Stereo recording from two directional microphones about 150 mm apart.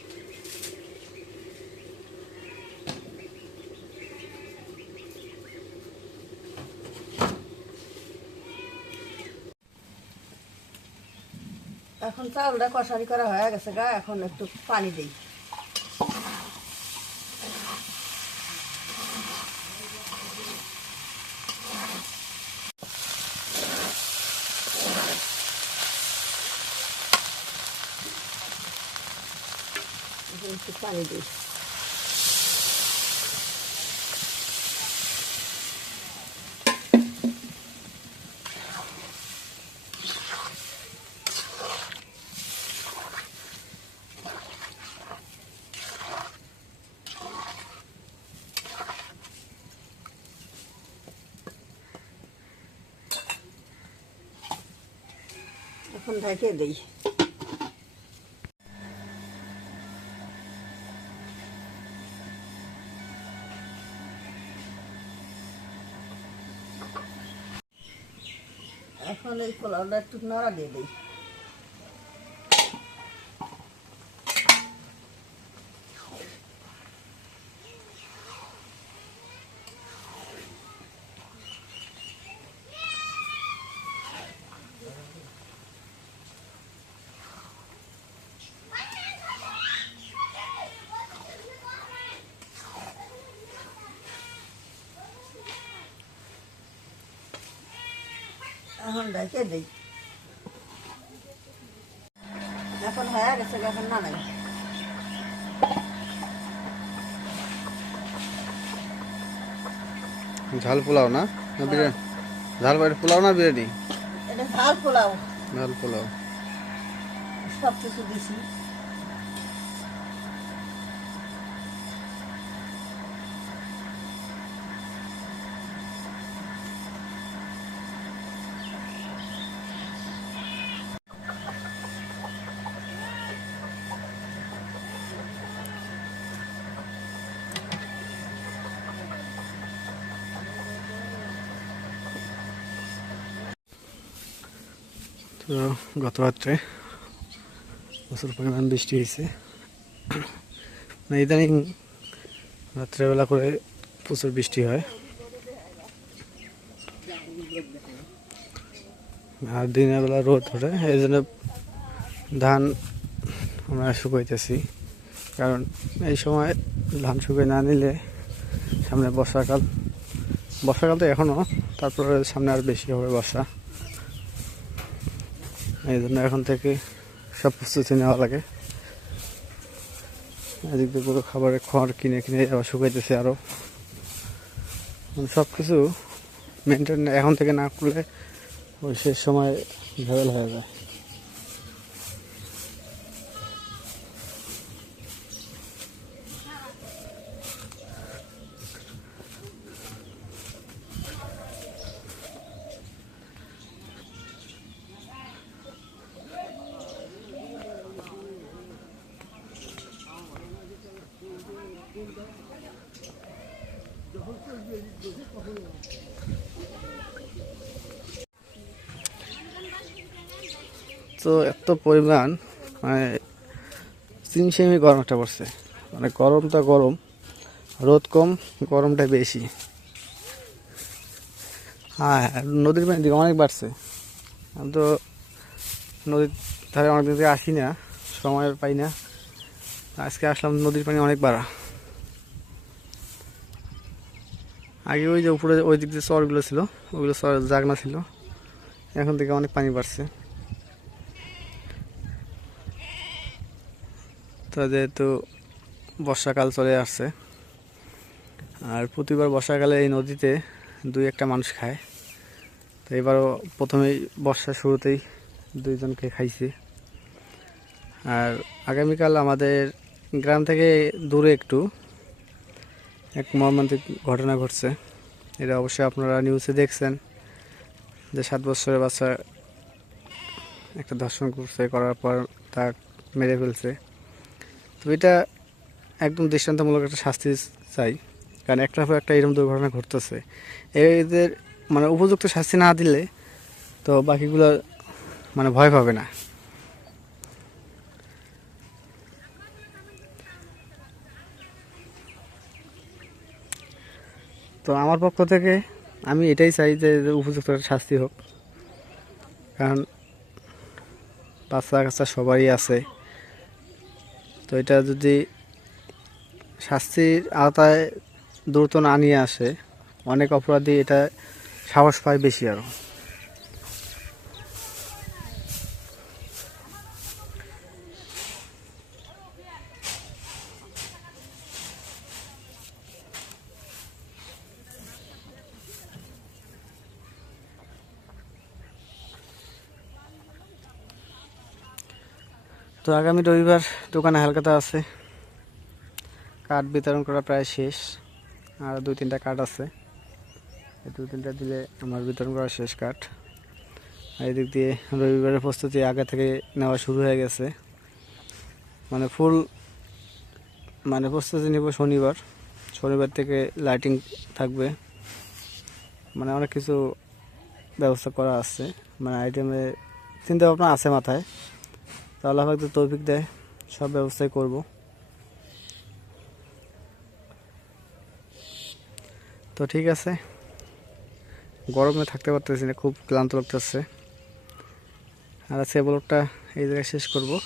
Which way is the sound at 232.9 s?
30° right (ahead or behind).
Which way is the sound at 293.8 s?
30° left (ahead or behind).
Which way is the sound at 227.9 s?
30° right (ahead or behind).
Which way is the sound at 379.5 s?
Centre (ahead or behind).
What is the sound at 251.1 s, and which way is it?
Sheep, 70° right (ahead or behind).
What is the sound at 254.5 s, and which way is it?
Speech, centre (ahead or behind).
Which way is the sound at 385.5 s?
15° left (ahead or behind).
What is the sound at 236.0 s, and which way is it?
Speech, 5° left (ahead or behind).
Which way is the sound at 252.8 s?
55° right (ahead or behind).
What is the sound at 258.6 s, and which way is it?
Speech, 10° left (ahead or behind).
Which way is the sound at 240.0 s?
Centre (ahead or behind).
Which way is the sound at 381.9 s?
Centre (ahead or behind).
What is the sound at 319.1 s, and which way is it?
Speech, 5° right (ahead or behind).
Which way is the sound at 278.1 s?
Centre (ahead or behind).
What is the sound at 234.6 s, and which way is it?
Speech, 15° right (ahead or behind).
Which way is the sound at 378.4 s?
35° right (ahead or behind).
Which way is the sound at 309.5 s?
5° left (ahead or behind).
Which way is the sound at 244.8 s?
Centre (ahead or behind).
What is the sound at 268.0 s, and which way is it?
Speech, 5° left (ahead or behind).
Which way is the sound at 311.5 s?
5° left (ahead or behind).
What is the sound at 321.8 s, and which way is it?
Speech, 20° right (ahead or behind).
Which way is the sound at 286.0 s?
Centre (ahead or behind).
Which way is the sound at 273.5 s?
20° left (ahead or behind).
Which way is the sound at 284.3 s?
Centre (ahead or behind).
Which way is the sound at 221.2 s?
20° right (ahead or behind).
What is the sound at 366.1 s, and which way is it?
A man's voice, 10° left (ahead or behind).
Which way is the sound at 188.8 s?
25° right (ahead or behind).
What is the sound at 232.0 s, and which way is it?
Speech, 15° left (ahead or behind).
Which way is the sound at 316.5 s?
5° left (ahead or behind).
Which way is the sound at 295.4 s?
5° left (ahead or behind).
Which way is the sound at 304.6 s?
15° right (ahead or behind).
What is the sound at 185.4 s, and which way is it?
Speech, 5° right (ahead or behind).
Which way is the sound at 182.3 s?
5° right (ahead or behind).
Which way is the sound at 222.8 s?
15° right (ahead or behind).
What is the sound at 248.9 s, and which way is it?
Speech, 15° right (ahead or behind).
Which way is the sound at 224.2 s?
30° right (ahead or behind).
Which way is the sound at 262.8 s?
Centre (ahead or behind).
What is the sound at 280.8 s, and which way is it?
Speech, 5° right (ahead or behind).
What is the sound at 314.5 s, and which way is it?
Speech, 5° left (ahead or behind).